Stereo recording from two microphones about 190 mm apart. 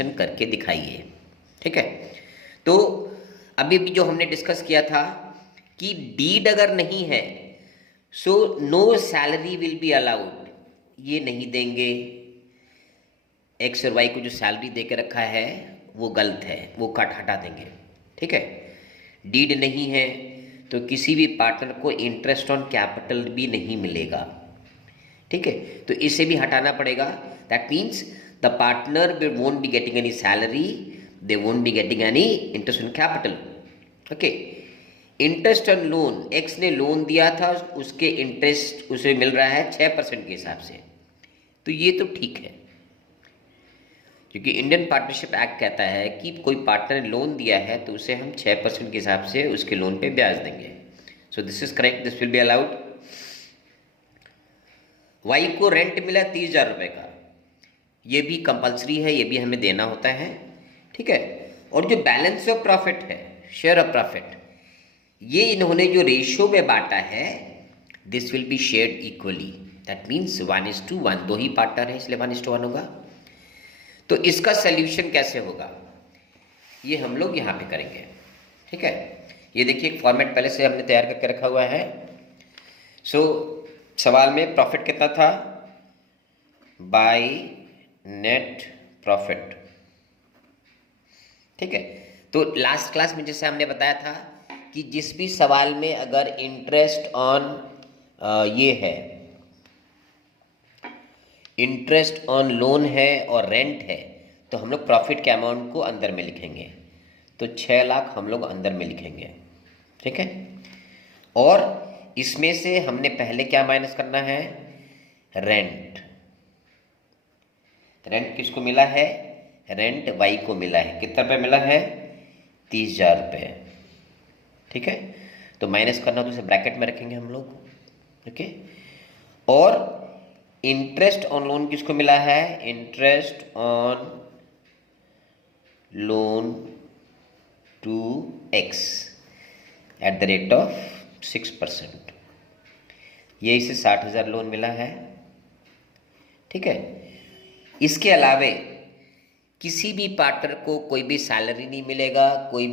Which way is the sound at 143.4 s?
45° left (ahead or behind).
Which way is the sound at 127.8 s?
35° left (ahead or behind).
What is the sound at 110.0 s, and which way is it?
A man's voice, 35° left (ahead or behind).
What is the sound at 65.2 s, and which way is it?
A man's voice, 50° left (ahead or behind).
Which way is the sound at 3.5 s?
55° left (ahead or behind).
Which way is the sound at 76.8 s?
55° left (ahead or behind).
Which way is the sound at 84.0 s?
55° left (ahead or behind).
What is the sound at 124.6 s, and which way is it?
A man's voice, 40° left (ahead or behind).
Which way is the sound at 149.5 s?
55° left (ahead or behind).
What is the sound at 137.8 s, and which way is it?
Speech, 35° left (ahead or behind).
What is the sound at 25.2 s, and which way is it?
A man's voice, 45° left (ahead or behind).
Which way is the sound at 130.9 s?
40° left (ahead or behind).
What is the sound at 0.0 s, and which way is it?
A man's voice, 60° left (ahead or behind).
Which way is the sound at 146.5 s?
45° left (ahead or behind).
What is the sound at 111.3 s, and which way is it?
A man's voice, 40° left (ahead or behind).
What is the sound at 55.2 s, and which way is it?
A man's voice, 50° left (ahead or behind).